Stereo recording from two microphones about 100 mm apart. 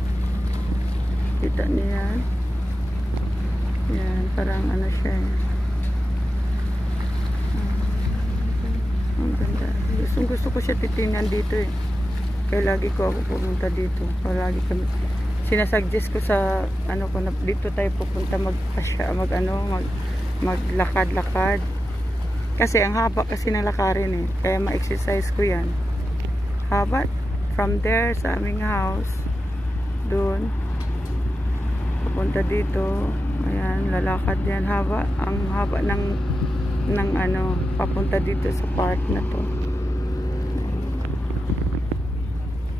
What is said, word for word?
Kita niyo yan. Yan, parang ano siya. Ang ganda. Gusto, gusto ko siya titingnan dito eh. Kaya lagi ko ako pumunta dito. Palagi kami. Sinasuggest ko sa ano ko na dito tayo pupunta magpasya, mag ano, mag maglakad-lakad. Kasi ang haba kasi ng lakarin eh. Kaya ma-exercise ko yan. Haba from there sa aming house doon pupunta dito. Ayan, lalakad yan. Haba, ang haba ng ng ano, papunta dito sa park na to.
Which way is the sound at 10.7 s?
30° left (ahead or behind).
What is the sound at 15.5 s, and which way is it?
Speech, 20° left (ahead or behind).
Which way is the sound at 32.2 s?
20° left (ahead or behind).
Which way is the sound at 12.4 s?
25° left (ahead or behind).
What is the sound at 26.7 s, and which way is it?
Speech, 30° left (ahead or behind).